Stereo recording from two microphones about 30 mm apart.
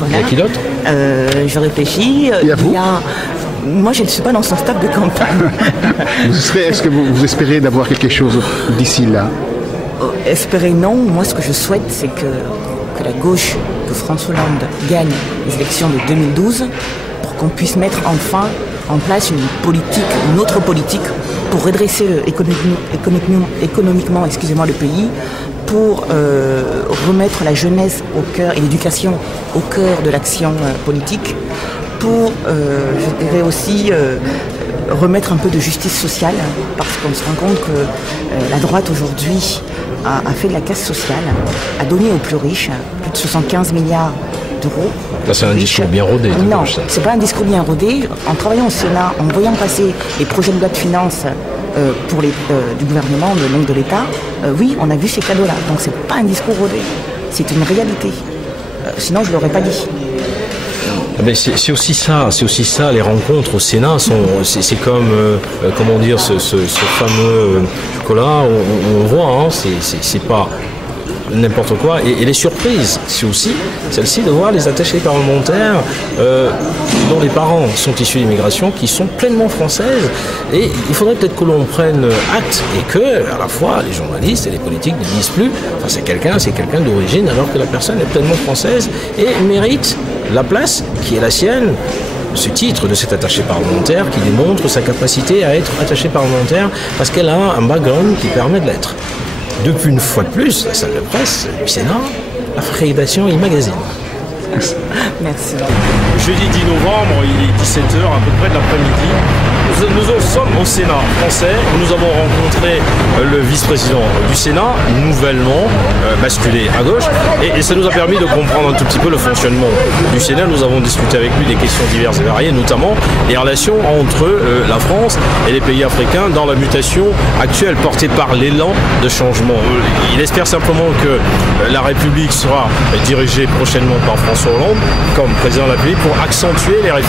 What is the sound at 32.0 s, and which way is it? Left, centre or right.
Speech, centre.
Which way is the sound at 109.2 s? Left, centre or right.
Centre.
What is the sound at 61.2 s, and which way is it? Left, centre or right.
Speech, left.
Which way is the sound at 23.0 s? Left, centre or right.
Centre.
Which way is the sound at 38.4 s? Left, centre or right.
Centre.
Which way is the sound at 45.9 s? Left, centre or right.
Left.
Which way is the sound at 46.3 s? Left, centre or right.
Centre.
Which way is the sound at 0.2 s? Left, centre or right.
Centre.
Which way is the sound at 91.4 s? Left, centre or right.
Centre.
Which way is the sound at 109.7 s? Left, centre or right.
Centre.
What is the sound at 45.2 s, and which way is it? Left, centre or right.
Speech, centre.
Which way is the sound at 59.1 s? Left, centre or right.
Centre.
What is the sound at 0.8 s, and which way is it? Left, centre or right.
Speech, centre.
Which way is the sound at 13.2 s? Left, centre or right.
Centre.